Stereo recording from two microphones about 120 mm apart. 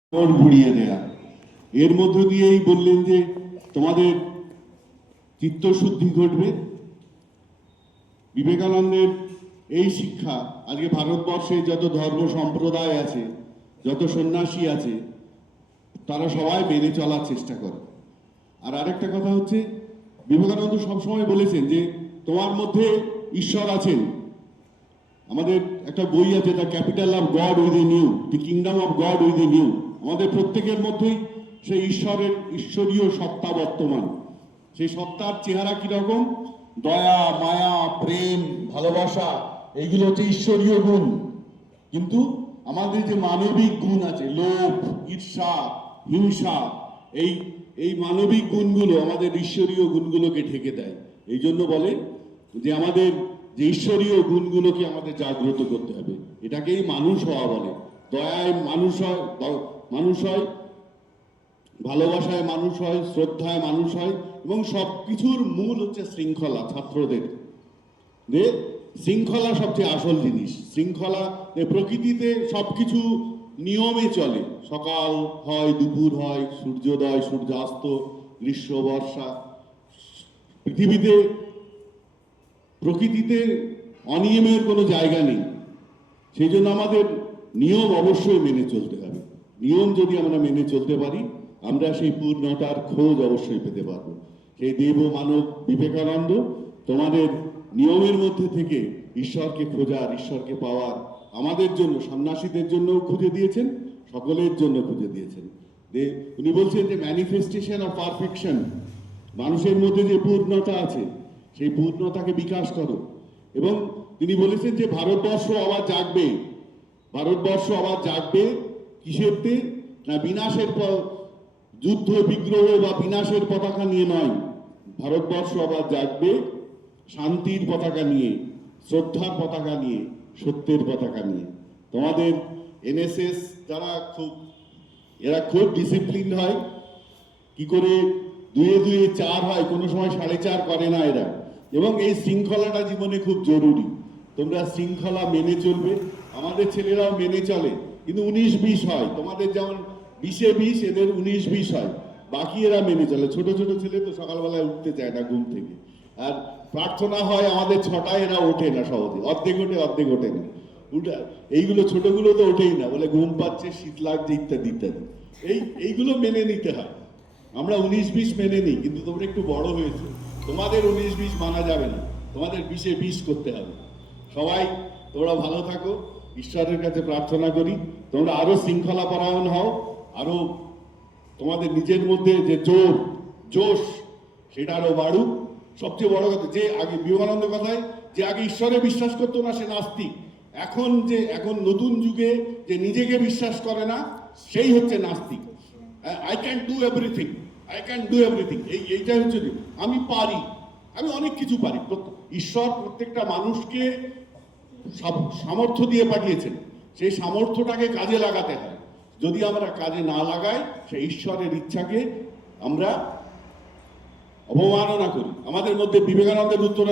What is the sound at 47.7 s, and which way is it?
A man's voice, centre (ahead or behind).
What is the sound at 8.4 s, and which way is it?
A man's voice, 10° right (ahead or behind).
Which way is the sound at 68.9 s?
Centre (ahead or behind).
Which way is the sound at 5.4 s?
10° right (ahead or behind).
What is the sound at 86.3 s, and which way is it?
A man's voice, centre (ahead or behind).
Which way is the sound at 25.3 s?
10° right (ahead or behind).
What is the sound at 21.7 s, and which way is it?
A man's voice, 10° right (ahead or behind).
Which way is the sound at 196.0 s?
5° right (ahead or behind).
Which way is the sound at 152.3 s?
5° right (ahead or behind).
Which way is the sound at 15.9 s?
10° right (ahead or behind).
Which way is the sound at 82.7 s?
5° right (ahead or behind).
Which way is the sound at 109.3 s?
5° right (ahead or behind).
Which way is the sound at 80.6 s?
5° right (ahead or behind).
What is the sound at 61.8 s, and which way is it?
A man's voice, centre (ahead or behind).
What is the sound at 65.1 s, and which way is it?
A man's voice, centre (ahead or behind).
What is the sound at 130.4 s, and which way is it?
A man's voice, 5° right (ahead or behind).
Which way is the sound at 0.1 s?
10° right (ahead or behind).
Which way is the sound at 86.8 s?
Centre (ahead or behind).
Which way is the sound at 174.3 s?
5° right (ahead or behind).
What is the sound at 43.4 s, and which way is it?
A man's voice, 30° right (ahead or behind).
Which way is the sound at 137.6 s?
10° right (ahead or behind).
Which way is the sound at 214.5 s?
5° right (ahead or behind).